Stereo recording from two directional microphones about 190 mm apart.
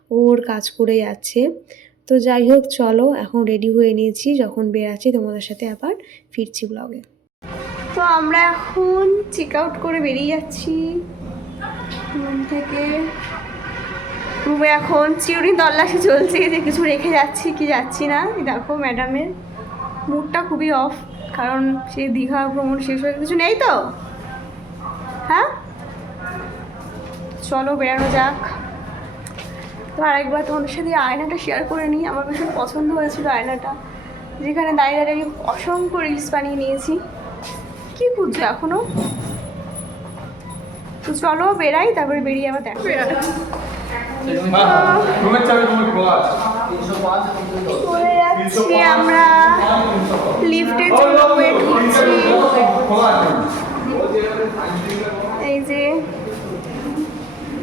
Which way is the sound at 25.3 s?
5° left (ahead or behind).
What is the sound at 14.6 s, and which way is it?
A woman's voice, 5° left (ahead or behind).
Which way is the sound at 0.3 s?
40° right (ahead or behind).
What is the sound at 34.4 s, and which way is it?
A woman's voice, centre (ahead or behind).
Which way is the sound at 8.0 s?
5° right (ahead or behind).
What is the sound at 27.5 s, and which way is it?
A woman's voice, 5° left (ahead or behind).